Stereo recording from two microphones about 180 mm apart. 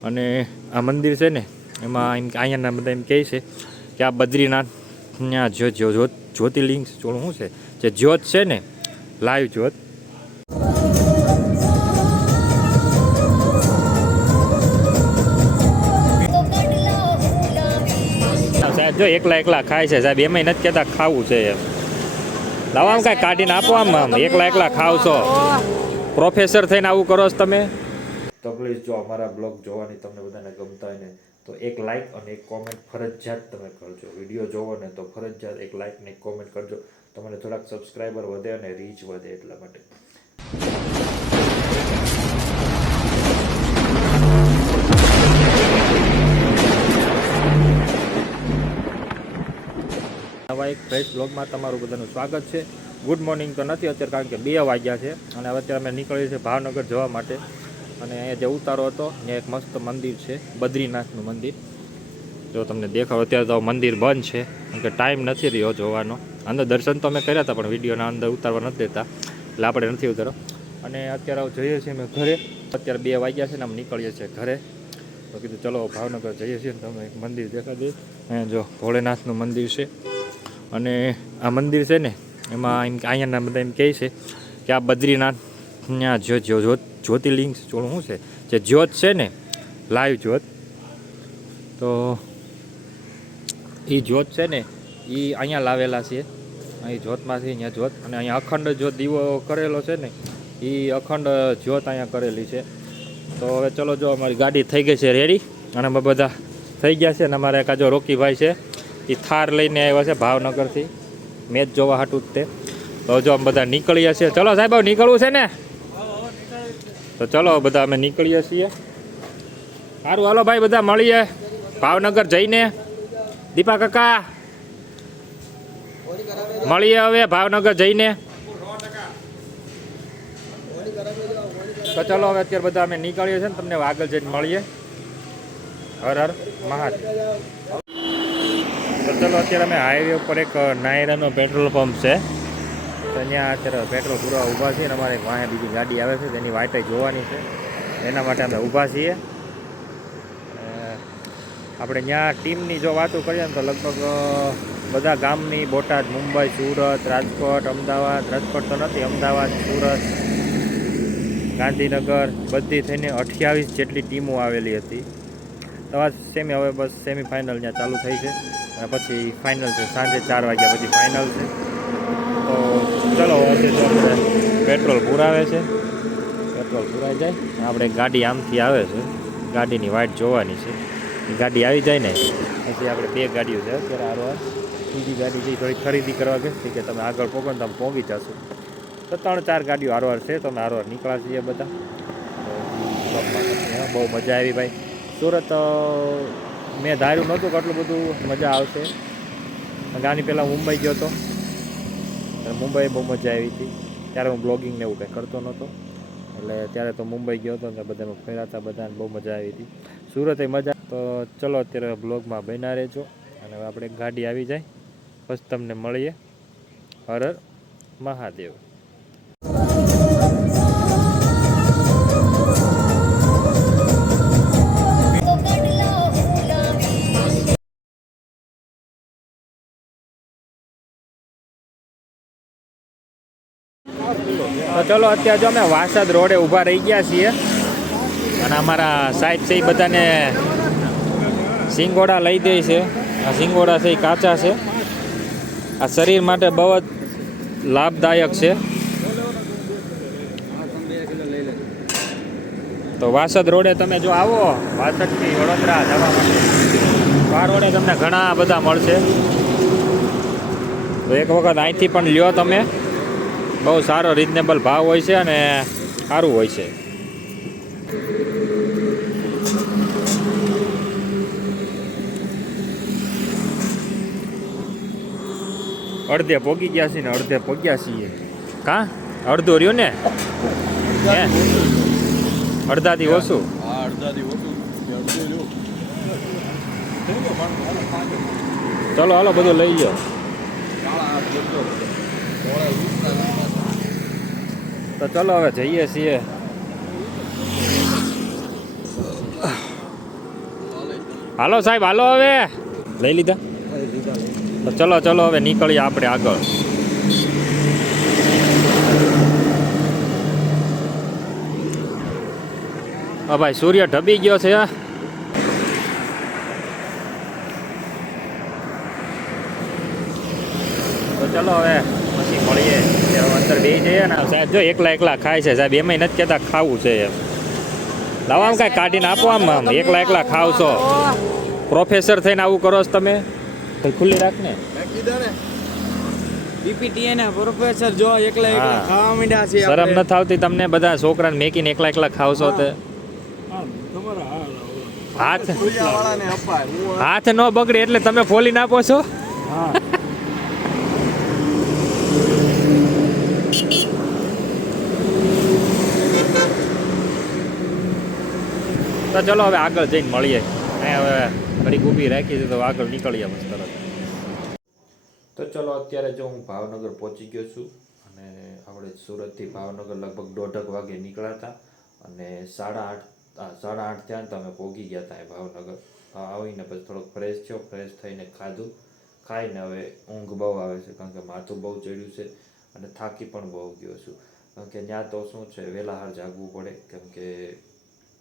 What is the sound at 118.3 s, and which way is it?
Speech, 20° right (ahead or behind).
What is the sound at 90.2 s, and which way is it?
A man's voice, 10° right (ahead or behind).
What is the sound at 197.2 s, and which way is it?
Speech, 65° right (ahead or behind).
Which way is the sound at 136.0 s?
Centre (ahead or behind).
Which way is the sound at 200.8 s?
65° right (ahead or behind).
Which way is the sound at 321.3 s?
5° right (ahead or behind).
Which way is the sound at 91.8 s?
10° right (ahead or behind).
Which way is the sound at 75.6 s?
Centre (ahead or behind).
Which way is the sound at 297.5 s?
45° right (ahead or behind).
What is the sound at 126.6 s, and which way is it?
Speech, 5° left (ahead or behind).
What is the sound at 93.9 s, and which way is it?
Speech, 5° right (ahead or behind).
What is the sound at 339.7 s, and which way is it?
Speech, centre (ahead or behind).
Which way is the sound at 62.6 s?
5° left (ahead or behind).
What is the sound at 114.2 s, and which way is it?
Speech, centre (ahead or behind).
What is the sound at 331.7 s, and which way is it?
Speech, 5° left (ahead or behind).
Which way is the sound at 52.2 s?
10° right (ahead or behind).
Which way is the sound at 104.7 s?
Centre (ahead or behind).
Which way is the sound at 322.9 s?
55° right (ahead or behind).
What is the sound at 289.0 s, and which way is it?
Speech, 25° left (ahead or behind).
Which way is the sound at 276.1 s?
5° right (ahead or behind).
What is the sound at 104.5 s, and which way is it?
Speech, 10° right (ahead or behind).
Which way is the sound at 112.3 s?
5° right (ahead or behind).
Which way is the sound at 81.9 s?
Centre (ahead or behind).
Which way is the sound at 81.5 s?
15° right (ahead or behind).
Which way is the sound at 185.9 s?
5° right (ahead or behind).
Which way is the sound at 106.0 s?
Centre (ahead or behind).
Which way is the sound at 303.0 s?
35° left (ahead or behind).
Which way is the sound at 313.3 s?
Centre (ahead or behind).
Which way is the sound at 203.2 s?
15° right (ahead or behind).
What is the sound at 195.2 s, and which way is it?
Speech, 20° right (ahead or behind).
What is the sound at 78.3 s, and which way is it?
Speech, 5° left (ahead or behind).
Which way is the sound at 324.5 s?
5° right (ahead or behind).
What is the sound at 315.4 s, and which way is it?
Vehicle, 70° left (ahead or behind).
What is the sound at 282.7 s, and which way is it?
Speech, 5° left (ahead or behind).